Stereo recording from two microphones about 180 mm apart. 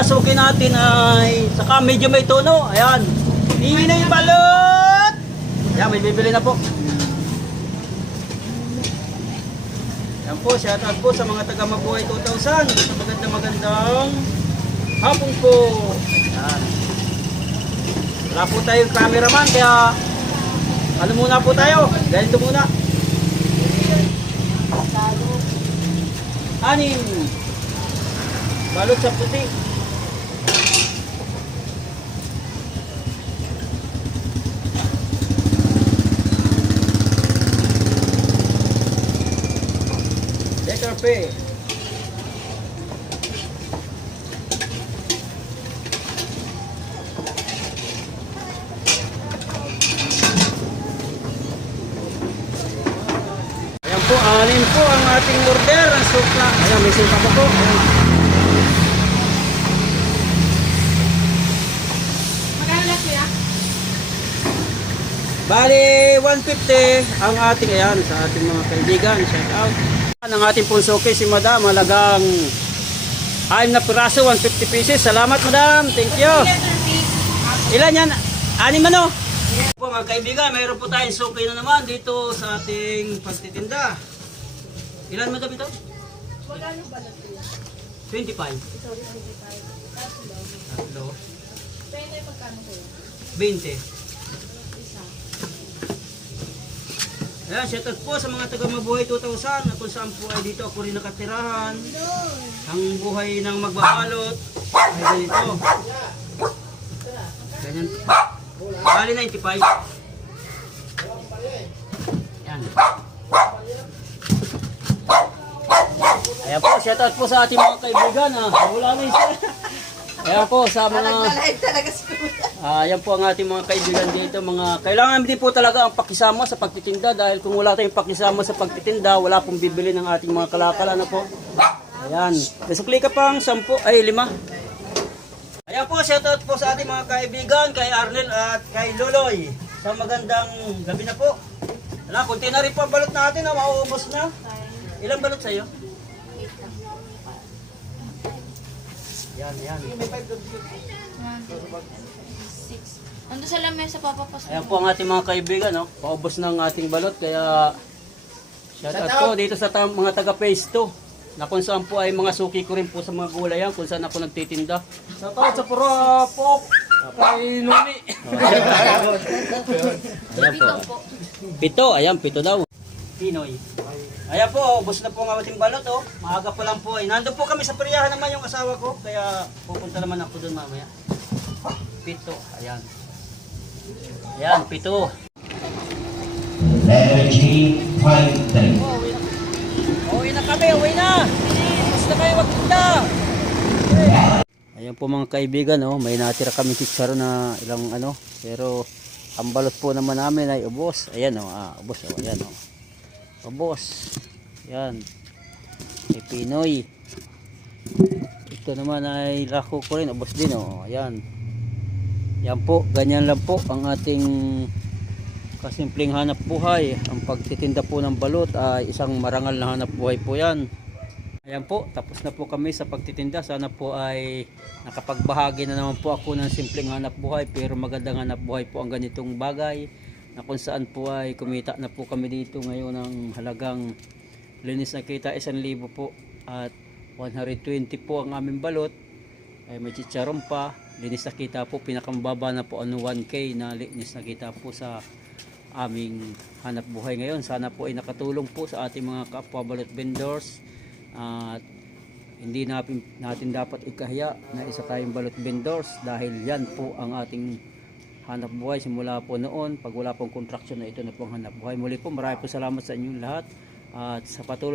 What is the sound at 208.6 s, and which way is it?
Speech, 15° right (ahead or behind).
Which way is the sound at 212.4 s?
10° right (ahead or behind).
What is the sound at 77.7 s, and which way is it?
Speech, 10° right (ahead or behind).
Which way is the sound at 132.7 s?
10° left (ahead or behind).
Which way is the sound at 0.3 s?
Centre (ahead or behind).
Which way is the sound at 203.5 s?
10° right (ahead or behind).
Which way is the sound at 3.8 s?
Centre (ahead or behind).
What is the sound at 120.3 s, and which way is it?
Speech, 20° left (ahead or behind).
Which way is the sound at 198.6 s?
15° right (ahead or behind).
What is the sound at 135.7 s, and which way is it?
Speech, 10° right (ahead or behind).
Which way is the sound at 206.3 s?
15° right (ahead or behind).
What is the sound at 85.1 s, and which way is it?
Speech, centre (ahead or behind).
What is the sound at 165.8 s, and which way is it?
Speech, 10° left (ahead or behind).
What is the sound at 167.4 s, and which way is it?
Speech, 15° right (ahead or behind).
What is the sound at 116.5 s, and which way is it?
Speech, 15° left (ahead or behind).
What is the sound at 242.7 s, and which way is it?
A man's voice, 5° right (ahead or behind).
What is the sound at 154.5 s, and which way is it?
Speech, 15° right (ahead or behind).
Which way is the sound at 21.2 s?
Centre (ahead or behind).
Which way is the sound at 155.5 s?
15° left (ahead or behind).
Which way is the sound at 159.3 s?
10° left (ahead or behind).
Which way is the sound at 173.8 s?
50° left (ahead or behind).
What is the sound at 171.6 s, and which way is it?
Speech, 35° left (ahead or behind).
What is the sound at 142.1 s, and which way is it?
Speech, 10° right (ahead or behind).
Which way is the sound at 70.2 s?
5° left (ahead or behind).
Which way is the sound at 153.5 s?
40° right (ahead or behind).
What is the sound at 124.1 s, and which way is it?
A man's voice, 20° left (ahead or behind).